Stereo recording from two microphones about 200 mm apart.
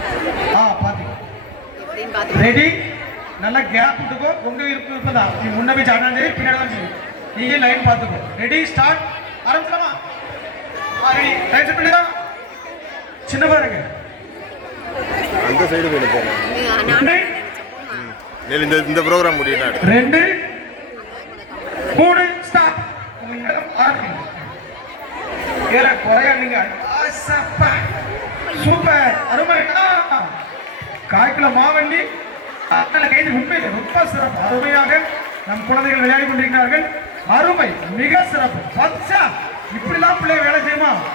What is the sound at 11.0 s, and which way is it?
A man's voice, 80° right.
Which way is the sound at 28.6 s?
70° right (ahead or behind).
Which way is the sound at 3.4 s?
75° right (ahead or behind).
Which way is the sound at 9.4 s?
90° right.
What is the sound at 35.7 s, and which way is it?
A man's voice, 70° right (ahead or behind).